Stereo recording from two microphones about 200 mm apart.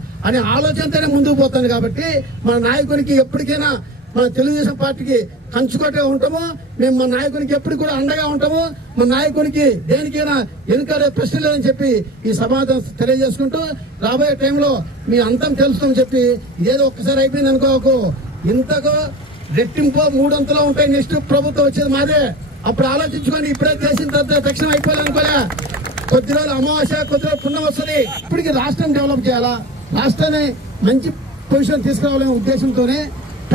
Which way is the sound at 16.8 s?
50° right (ahead or behind).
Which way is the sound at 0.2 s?
45° right (ahead or behind).